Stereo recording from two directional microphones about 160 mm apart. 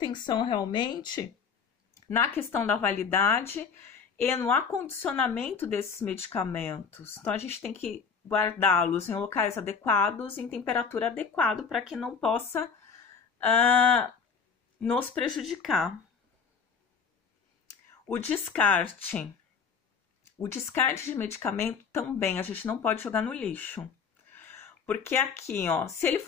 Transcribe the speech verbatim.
atenção realmente na questão da validade e no acondicionamento desses medicamentos. Então, a gente tem que guardá-los em locais adequados, em temperatura adequada, para que não possa uh, nos prejudicar. O descarte. O descarte de medicamento também a gente não pode jogar no lixo. Porque aqui, ó, se ele for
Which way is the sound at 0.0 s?
30° left (ahead or behind).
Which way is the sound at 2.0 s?
15° left (ahead or behind).